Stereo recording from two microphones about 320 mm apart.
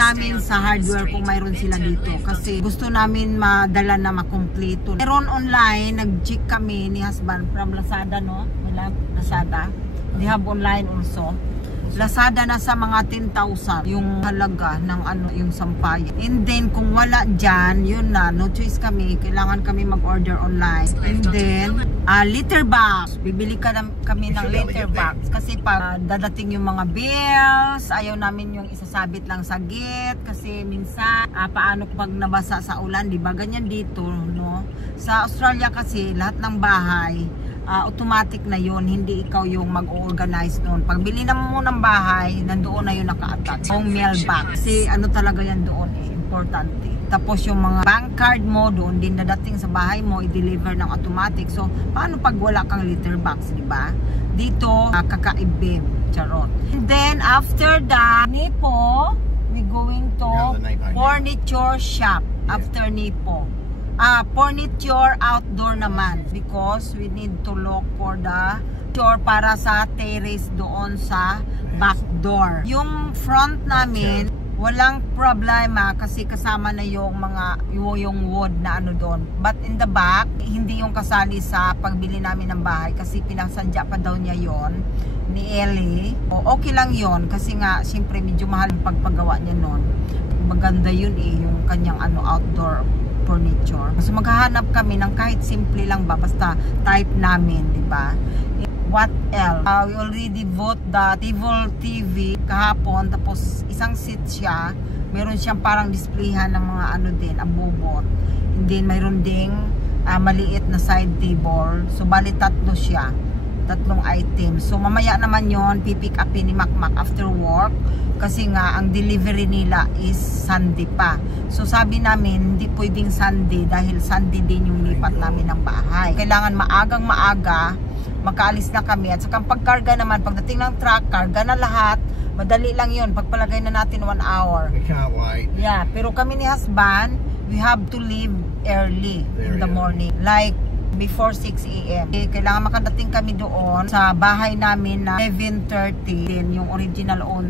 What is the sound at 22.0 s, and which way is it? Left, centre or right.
Speech, centre.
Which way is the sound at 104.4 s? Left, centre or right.
Centre.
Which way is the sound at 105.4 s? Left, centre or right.
Centre.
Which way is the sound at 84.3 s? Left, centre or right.
Centre.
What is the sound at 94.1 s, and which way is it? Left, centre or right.
Speech, centre.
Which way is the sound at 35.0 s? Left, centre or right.
Centre.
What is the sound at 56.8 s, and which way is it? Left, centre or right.
Speech, centre.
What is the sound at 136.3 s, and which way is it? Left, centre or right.
Speech, centre.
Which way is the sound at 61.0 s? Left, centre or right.
Centre.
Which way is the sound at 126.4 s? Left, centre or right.
Centre.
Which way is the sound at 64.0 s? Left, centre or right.
Centre.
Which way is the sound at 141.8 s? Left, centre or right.
Centre.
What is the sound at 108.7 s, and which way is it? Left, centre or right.
Speech, centre.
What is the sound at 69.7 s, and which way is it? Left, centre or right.
A woman's voice, centre.